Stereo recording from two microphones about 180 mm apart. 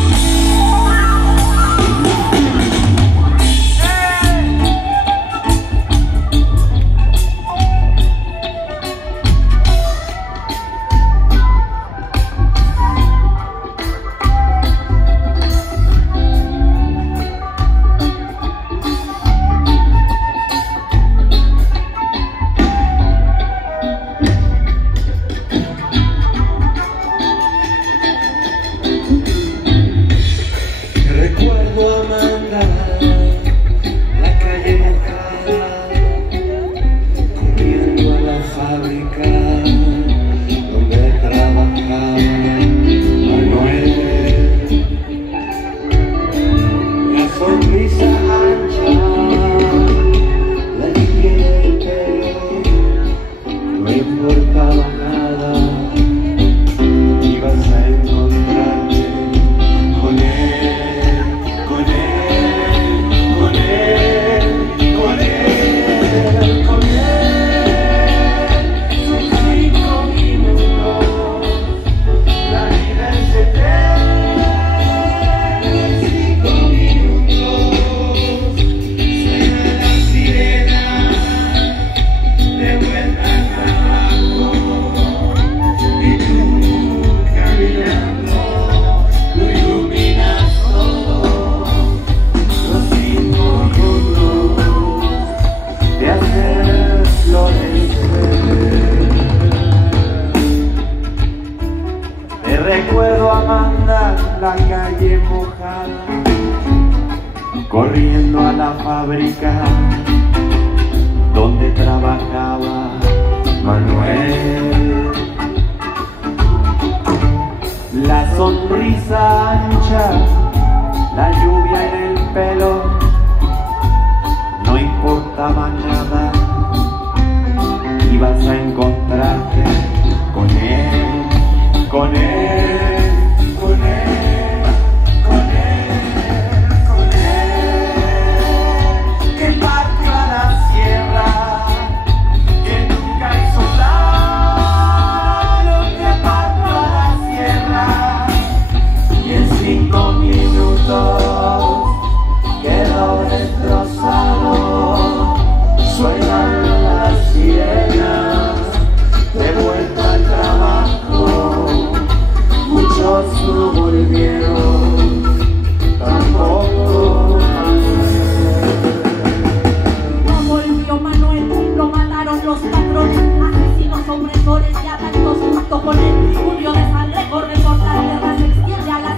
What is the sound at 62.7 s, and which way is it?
Music, 40° right (ahead or behind).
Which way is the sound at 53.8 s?
40° right (ahead or behind).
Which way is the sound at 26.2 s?
60° right (ahead or behind).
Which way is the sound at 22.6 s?
40° right (ahead or behind).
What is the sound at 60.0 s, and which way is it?
Music, 40° right (ahead or behind).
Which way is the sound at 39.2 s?
60° right (ahead or behind).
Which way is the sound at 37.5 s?
75° right (ahead or behind).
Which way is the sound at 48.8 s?
50° right (ahead or behind).